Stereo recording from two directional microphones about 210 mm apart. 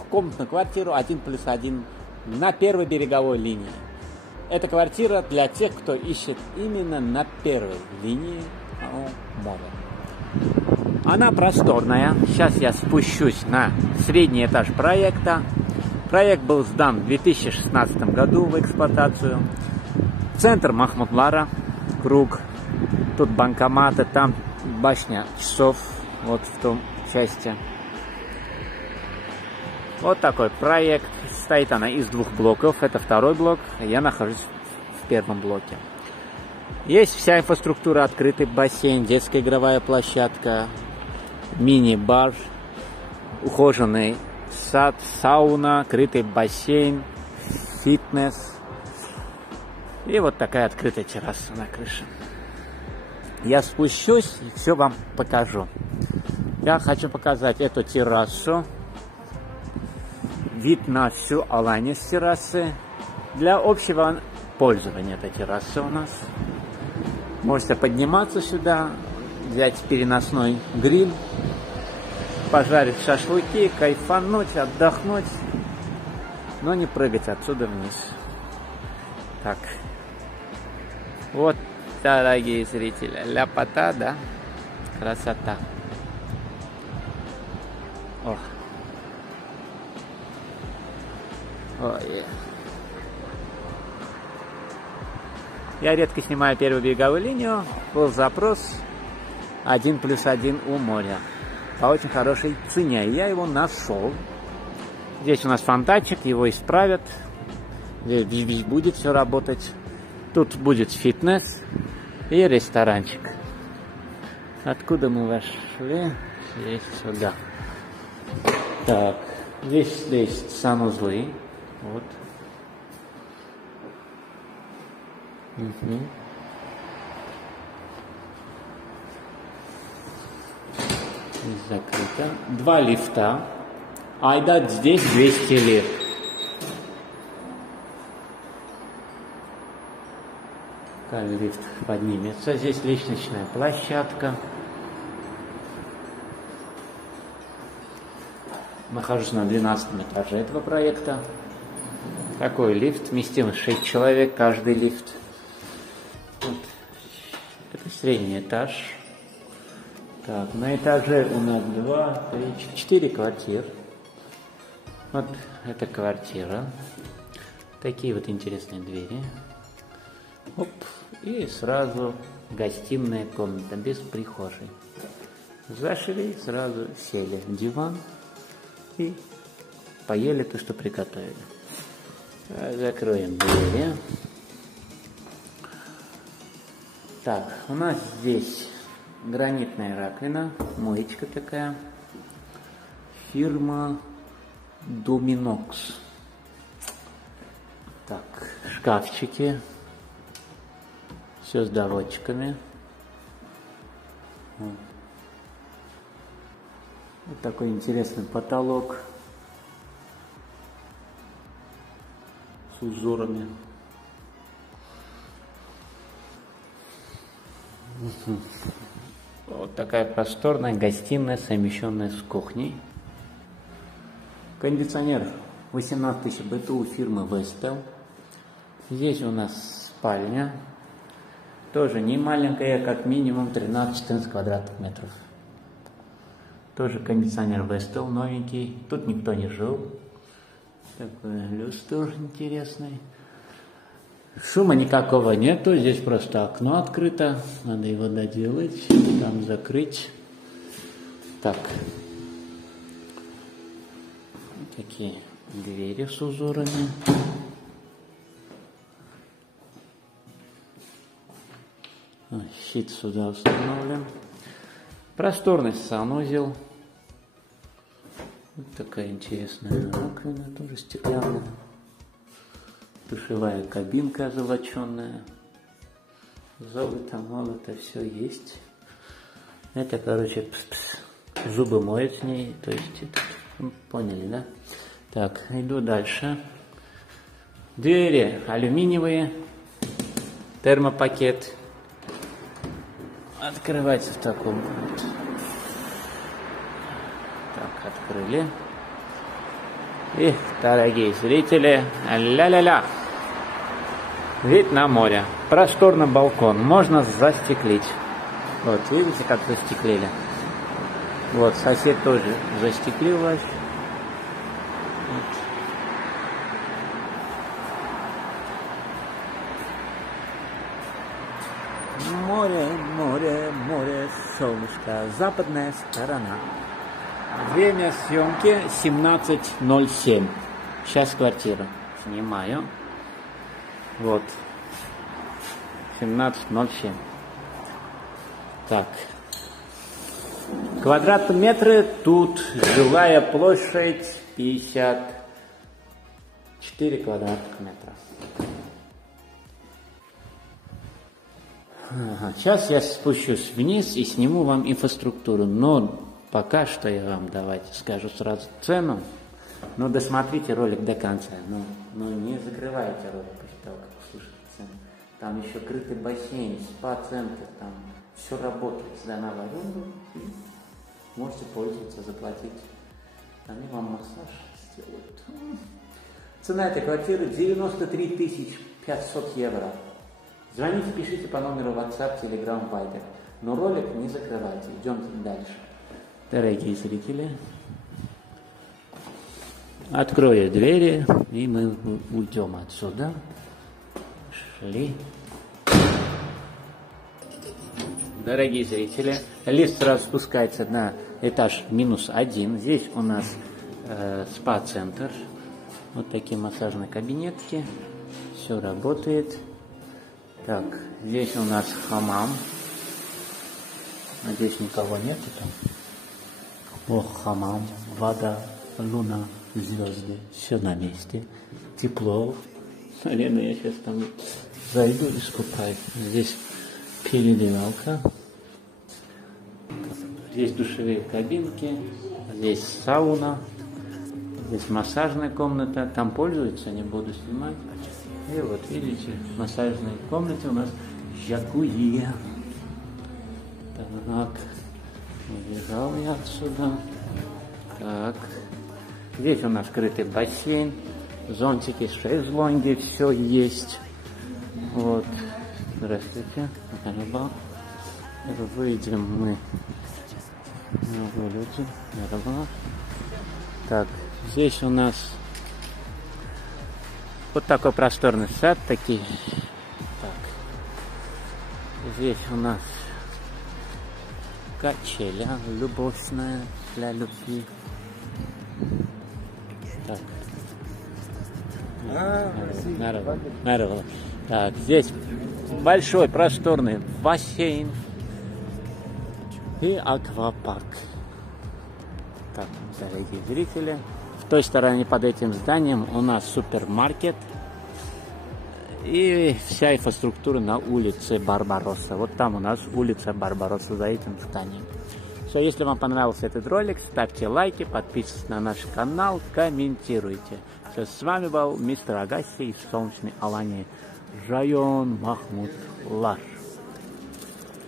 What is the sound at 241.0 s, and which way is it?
Speech, 10° left (ahead or behind).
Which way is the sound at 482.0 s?
55° left (ahead or behind).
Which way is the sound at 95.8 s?
10° left (ahead or behind).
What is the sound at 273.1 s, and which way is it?
Speech, 10° left (ahead or behind).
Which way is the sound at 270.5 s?
15° left (ahead or behind).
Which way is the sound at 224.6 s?
15° left (ahead or behind).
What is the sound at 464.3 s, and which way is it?
Speech, 30° left (ahead or behind).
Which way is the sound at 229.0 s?
20° left (ahead or behind).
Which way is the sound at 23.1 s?
10° left (ahead or behind).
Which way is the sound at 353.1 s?
25° left (ahead or behind).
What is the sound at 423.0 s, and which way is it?
Speech, 35° left (ahead or behind).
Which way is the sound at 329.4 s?
30° left (ahead or behind).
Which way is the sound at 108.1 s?
20° left (ahead or behind).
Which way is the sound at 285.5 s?
10° left (ahead or behind).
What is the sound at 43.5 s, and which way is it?
Speech, 10° left (ahead or behind).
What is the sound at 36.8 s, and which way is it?
Speech, 5° left (ahead or behind).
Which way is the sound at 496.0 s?
30° left (ahead or behind).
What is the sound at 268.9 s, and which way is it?
Speech, centre (ahead or behind).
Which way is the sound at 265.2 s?
5° right (ahead or behind).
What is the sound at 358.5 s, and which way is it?
A man's voice, 5° left (ahead or behind).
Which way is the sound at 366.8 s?
15° left (ahead or behind).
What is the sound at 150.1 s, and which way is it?
Speech, 25° left (ahead or behind).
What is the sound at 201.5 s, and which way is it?
Speech, 20° left (ahead or behind).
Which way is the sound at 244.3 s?
15° left (ahead or behind).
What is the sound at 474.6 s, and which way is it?
A man's voice, 25° left (ahead or behind).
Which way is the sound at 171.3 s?
20° left (ahead or behind).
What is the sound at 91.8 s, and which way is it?
A man's voice, 15° left (ahead or behind).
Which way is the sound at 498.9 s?
50° left (ahead or behind).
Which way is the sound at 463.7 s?
15° left (ahead or behind).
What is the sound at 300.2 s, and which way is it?
Speech, 10° left (ahead or behind).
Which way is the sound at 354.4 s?
35° left (ahead or behind).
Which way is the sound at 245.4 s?
45° left (ahead or behind).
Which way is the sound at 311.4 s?
15° left (ahead or behind).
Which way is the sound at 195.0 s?
10° left (ahead or behind).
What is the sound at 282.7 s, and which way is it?
Speech, 5° right (ahead or behind).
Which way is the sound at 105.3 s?
Centre (ahead or behind).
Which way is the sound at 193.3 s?
10° left (ahead or behind).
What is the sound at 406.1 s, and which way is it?
Speech, 30° left (ahead or behind).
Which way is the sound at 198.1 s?
15° left (ahead or behind).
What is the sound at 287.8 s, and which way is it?
Speech, centre (ahead or behind).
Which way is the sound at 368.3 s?
15° left (ahead or behind).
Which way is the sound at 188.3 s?
15° left (ahead or behind).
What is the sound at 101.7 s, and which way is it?
Speech, 15° left (ahead or behind).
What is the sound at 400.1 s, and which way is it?
A man's voice, 15° left (ahead or behind).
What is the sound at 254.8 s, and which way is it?
Speech, 25° left (ahead or behind).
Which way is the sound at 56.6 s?
15° left (ahead or behind).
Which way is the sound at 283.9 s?
15° right (ahead or behind).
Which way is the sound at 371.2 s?
20° left (ahead or behind).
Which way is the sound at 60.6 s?
10° left (ahead or behind).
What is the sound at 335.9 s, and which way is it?
Speech, 5° left (ahead or behind).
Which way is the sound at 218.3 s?
25° right (ahead or behind).